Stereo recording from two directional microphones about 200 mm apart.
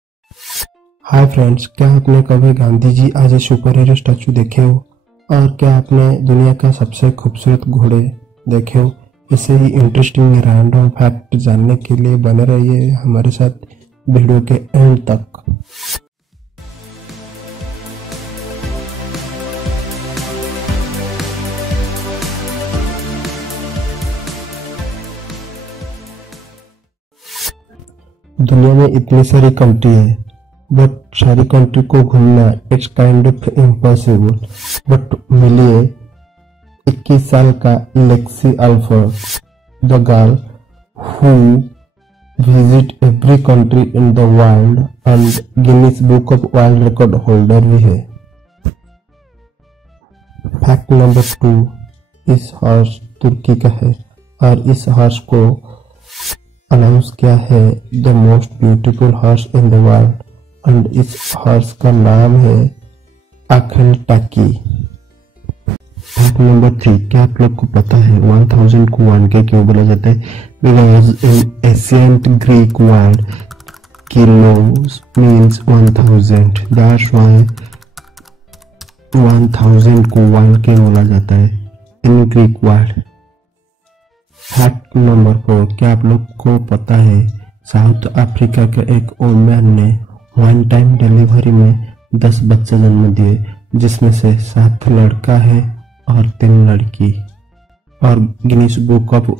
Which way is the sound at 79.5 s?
30° right (ahead or behind).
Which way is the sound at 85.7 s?
40° right (ahead or behind).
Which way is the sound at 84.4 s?
Centre (ahead or behind).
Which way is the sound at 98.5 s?
35° right (ahead or behind).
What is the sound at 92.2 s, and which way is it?
Music, 35° right (ahead or behind).